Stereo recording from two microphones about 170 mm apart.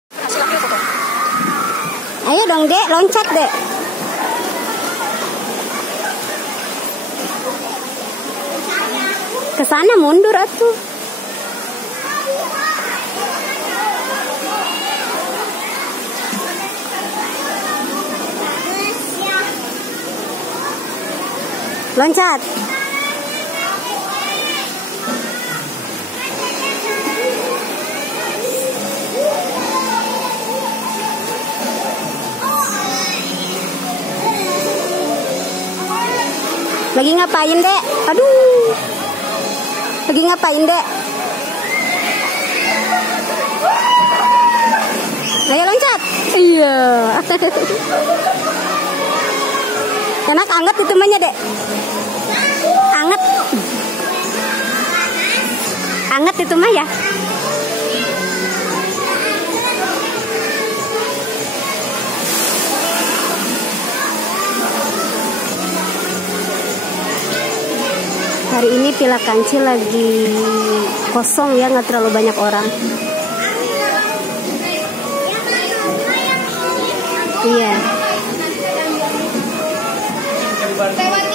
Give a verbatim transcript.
Ayo dong Dek, loncat Dek. Ke sana mundur atuh. Loncat. Lagi ngapain Dek? Aduh. Lagi ngapain Dek? Ayo loncat. Iya. Enak anget itu namanya Dek. Anget. Anget itu mah ya. Hari ini Villa Kancil lagi kosong ya, nggak terlalu banyak orang. Iya.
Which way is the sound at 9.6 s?
10° left (ahead or behind).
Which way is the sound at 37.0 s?
15° left (ahead or behind).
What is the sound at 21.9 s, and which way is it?
A woman's voice, 15° left (ahead or behind).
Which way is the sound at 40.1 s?
15° left (ahead or behind).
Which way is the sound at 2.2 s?
20° left (ahead or behind).